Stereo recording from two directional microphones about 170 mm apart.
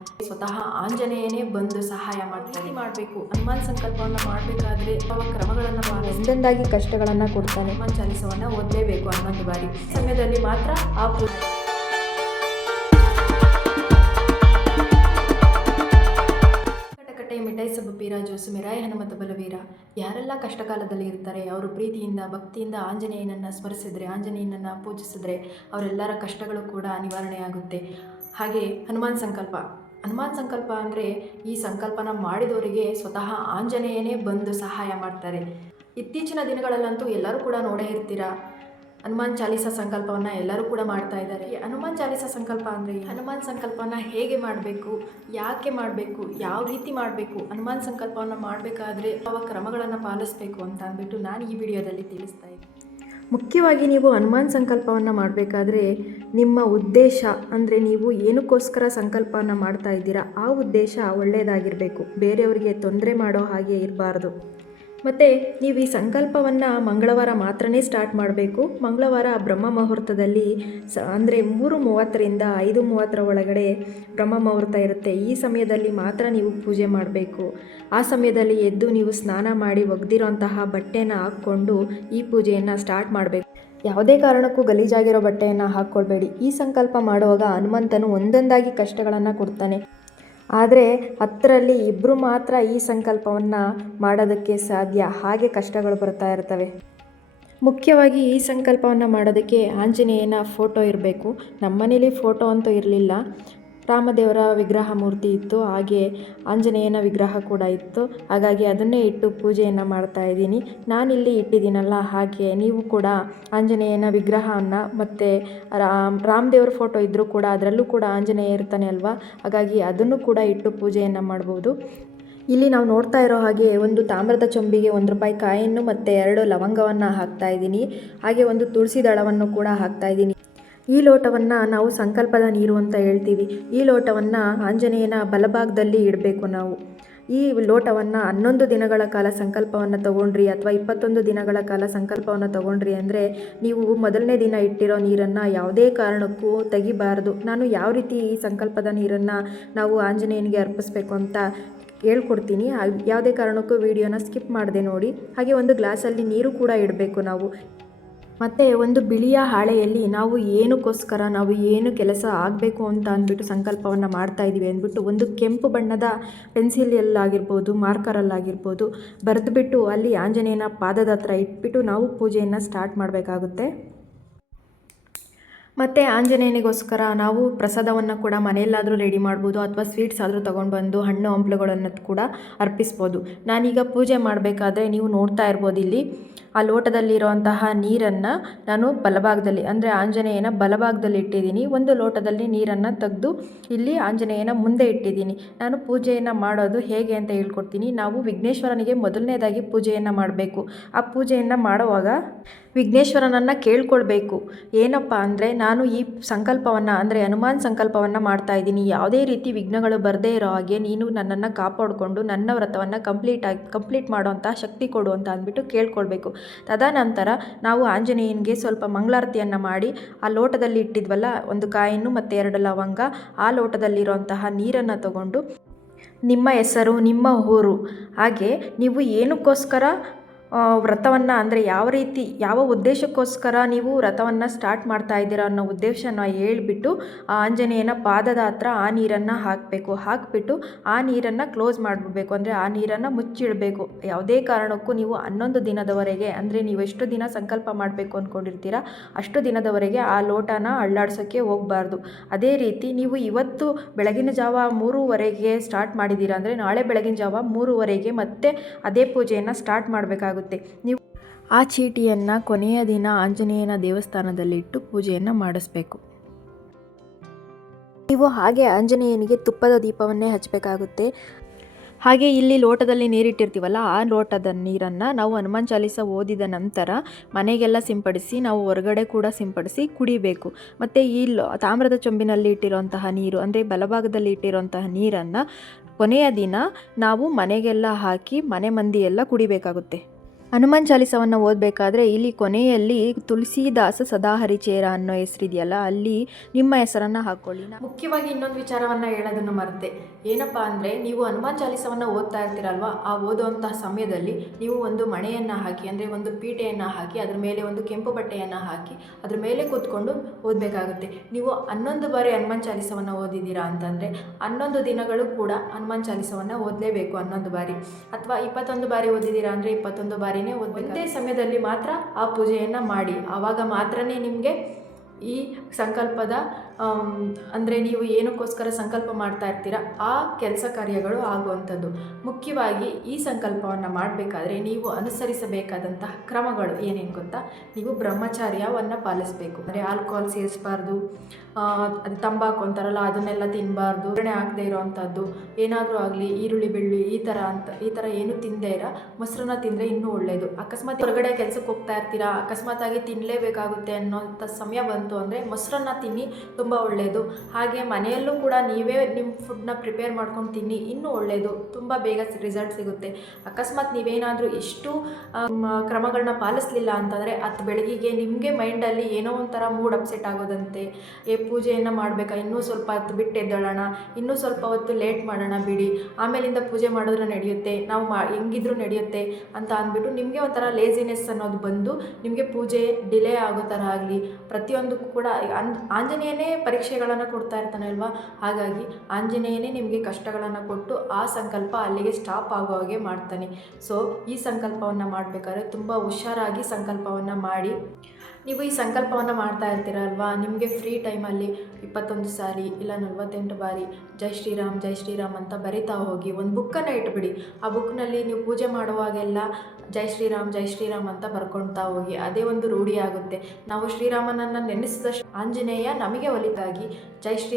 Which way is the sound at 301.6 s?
Centre (ahead or behind).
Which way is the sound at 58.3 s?
40° left (ahead or behind).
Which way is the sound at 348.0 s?
Centre (ahead or behind).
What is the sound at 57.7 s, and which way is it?
A woman's voice, 15° left (ahead or behind).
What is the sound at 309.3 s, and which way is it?
A woman's voice, centre (ahead or behind).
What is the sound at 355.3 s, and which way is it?
A woman's voice, centre (ahead or behind).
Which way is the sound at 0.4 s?
Centre (ahead or behind).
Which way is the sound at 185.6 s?
5° right (ahead or behind).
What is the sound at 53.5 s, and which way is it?
A woman's voice, 35° left (ahead or behind).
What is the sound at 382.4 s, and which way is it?
A woman's voice, centre (ahead or behind).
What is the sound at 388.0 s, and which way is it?
A woman's voice, centre (ahead or behind).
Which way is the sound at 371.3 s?
Centre (ahead or behind).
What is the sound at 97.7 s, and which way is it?
A woman's voice, 55° left (ahead or behind).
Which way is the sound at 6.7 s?
25° left (ahead or behind).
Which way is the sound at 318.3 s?
Centre (ahead or behind).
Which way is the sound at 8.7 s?
Centre (ahead or behind).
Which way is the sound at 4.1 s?
Centre (ahead or behind).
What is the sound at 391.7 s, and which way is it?
A woman's voice, centre (ahead or behind).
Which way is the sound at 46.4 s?
Centre (ahead or behind).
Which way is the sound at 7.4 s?
Centre (ahead or behind).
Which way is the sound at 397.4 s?
5° right (ahead or behind).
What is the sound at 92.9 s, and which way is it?
A woman's voice, 20° left (ahead or behind).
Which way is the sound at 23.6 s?
Centre (ahead or behind).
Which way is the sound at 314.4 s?
Centre (ahead or behind).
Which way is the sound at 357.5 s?
Centre (ahead or behind).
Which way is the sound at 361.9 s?
Centre (ahead or behind).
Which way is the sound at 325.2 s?
5° right (ahead or behind).